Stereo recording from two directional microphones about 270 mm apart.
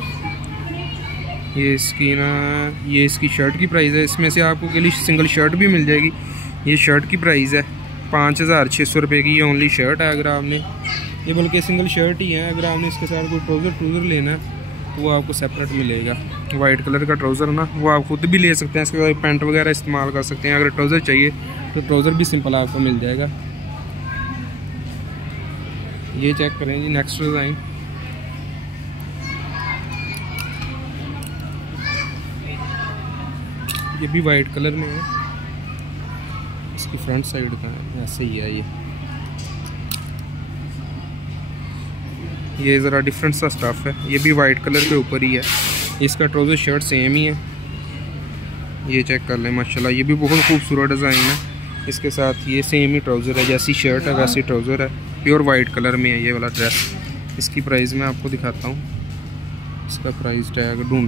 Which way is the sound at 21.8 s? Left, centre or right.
Right.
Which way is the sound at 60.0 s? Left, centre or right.
Right.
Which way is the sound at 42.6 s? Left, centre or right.
Centre.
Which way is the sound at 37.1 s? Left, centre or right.
Right.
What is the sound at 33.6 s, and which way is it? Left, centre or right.
Speech, centre.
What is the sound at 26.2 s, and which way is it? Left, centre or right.
Speech, right.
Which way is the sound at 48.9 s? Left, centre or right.
Centre.